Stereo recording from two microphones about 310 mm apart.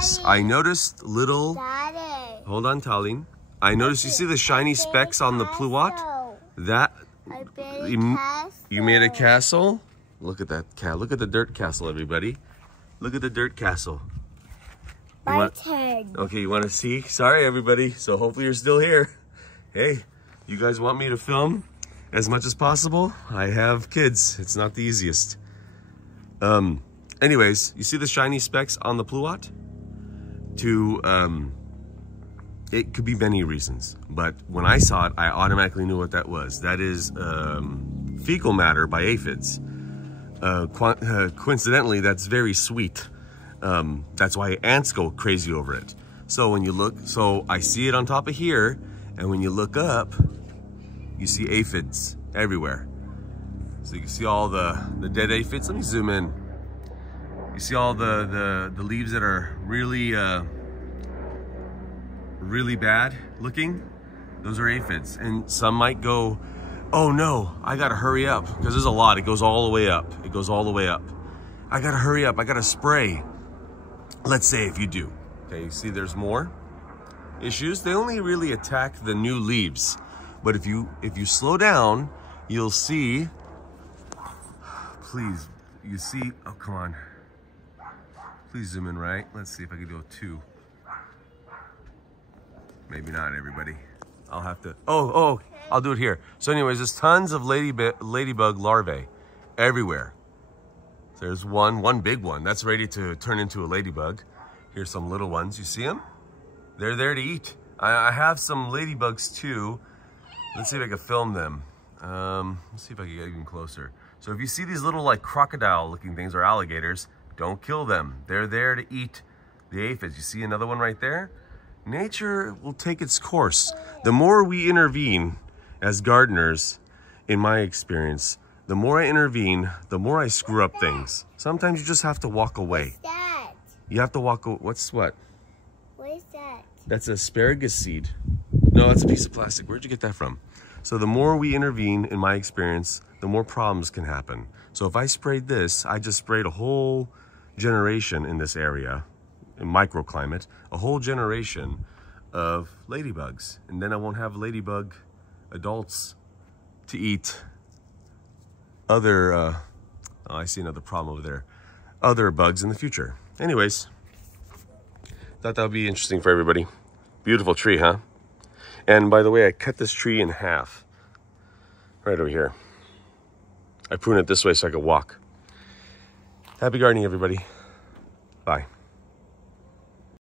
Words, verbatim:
I noticed little... Daddy. Hold on, Talin. I noticed, you see the shiny specks on the pluot? That... You, you made a castle? Look at that cat. Look at the dirt castle, everybody. Look at the dirt castle. My want, turn. Okay, you want to see? Sorry, everybody. So hopefully you're still here. Hey, you guys want me to film as much as possible? I have kids. It's not the easiest. Um. Anyways, you see the shiny specks on the pluot? To um. It could be many reasons, but when I saw it, I automatically knew what that was. That is um, fecal matter by aphids. Uh, uh, coincidentally, that's very sweet. Um, that's why ants go crazy over it. So when you look, so I see it on top of here, and when you look up, you see aphids everywhere. So you can see all the, the dead aphids. Let me zoom in. You see all the, the, the leaves that are really... Uh, really bad looking. Those are aphids, and some might go, oh no, I gotta hurry up, because there's a lot. It goes all the way up. It goes all the way up. I gotta hurry up. I gotta spray. Let's say if you do. Okay, you see there's more issues. They only really attack the new leaves, but if you if you slow down, you'll see. Please, you see. Oh, come on. Please zoom in right. Let's see if I can do a two. Maybe not, everybody. I'll have to, oh, oh, I'll do it here. So anyways, there's tons of lady ladybug larvae everywhere. So there's one, one big one that's ready to turn into a ladybug. Here's some little ones, you see them? They're there to eat. I, I have some ladybugs too. Let's see if I can film them. Um, let's see if I can get even closer. So if you see these little like crocodile looking things or alligators, don't kill them. They're there to eat the aphids. You see another one right there? Nature will take its course. The more we intervene as gardeners, in my experience, the more I intervene, the more I screw up things. Sometimes you just have to walk away. What's that? You have to walk away. What's what? What is that? That's an asparagus seed. No, that's a piece of plastic. Where'd you get that from? So the more we intervene, in my experience, the more problems can happen. So if I sprayed this, I just sprayed a whole generation in this area. Microclimate, a whole generation of ladybugs, and then I won't have ladybug adults to eat other uh oh, I see another problem over there, other bugs in the future. Anyways, thought that would be interesting for everybody. Beautiful tree, huh? And by the way, I cut this tree in half right over here. I prune it this way so I could walk. Happy gardening, everybody. Bye.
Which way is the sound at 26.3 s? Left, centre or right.
Centre.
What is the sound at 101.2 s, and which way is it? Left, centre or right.
Speech, centre.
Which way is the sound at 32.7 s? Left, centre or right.
Centre.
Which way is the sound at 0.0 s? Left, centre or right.
Centre.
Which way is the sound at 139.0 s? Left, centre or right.
Left.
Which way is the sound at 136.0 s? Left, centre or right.
Left.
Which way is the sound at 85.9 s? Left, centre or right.
Centre.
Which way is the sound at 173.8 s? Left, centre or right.
Centre.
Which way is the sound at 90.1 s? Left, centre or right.
Centre.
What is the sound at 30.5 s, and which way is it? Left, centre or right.
Speech, centre.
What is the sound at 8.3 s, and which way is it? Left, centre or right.
A child's voice, centre.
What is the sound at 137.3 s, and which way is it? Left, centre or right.
Speech, left.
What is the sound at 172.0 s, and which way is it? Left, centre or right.
Speech, centre.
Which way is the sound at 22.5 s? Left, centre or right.
Centre.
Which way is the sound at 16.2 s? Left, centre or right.
Centre.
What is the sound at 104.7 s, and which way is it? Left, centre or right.
Speech, centre.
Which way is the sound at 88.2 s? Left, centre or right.
Centre.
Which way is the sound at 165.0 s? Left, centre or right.
Centre.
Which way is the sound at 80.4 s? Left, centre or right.
Centre.